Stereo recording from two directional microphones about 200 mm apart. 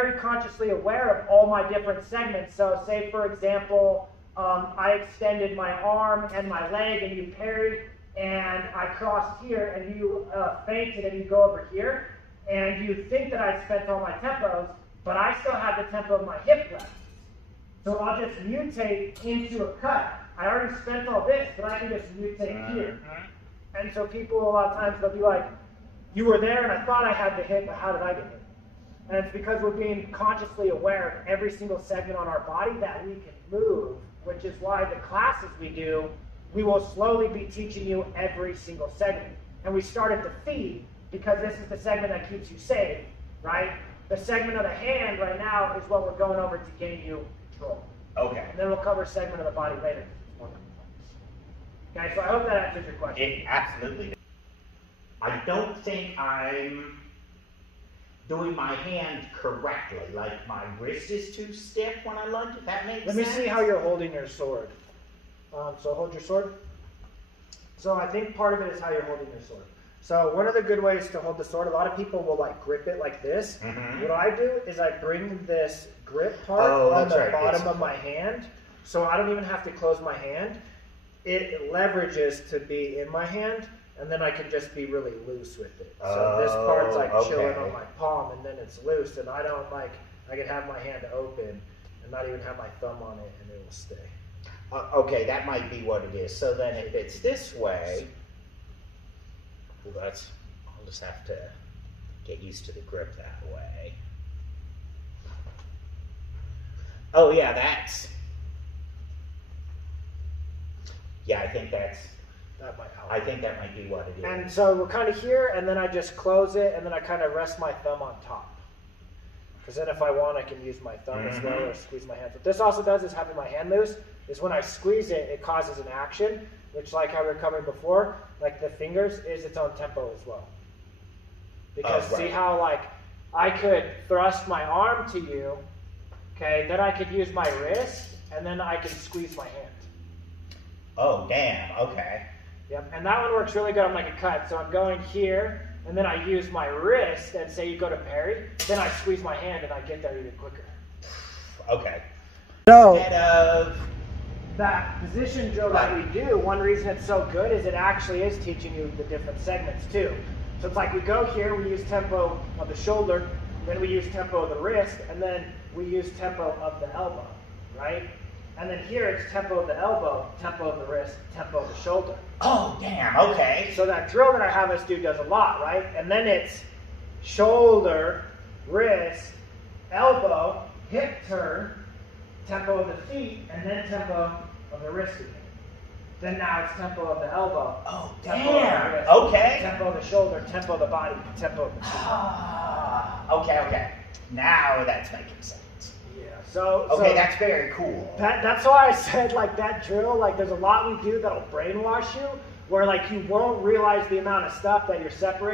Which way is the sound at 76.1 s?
20° left (ahead or behind).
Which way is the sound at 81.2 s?
20° left (ahead or behind).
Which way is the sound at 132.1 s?
10° left (ahead or behind).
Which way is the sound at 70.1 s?
15° left (ahead or behind).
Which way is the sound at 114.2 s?
10° left (ahead or behind).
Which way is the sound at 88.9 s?
15° left (ahead or behind).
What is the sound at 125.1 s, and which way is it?
A man's voice, 10° left (ahead or behind).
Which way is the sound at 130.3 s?
20° left (ahead or behind).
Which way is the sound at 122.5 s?
10° left (ahead or behind).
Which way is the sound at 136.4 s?
5° left (ahead or behind).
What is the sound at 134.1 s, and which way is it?
Speech, 5° left (ahead or behind).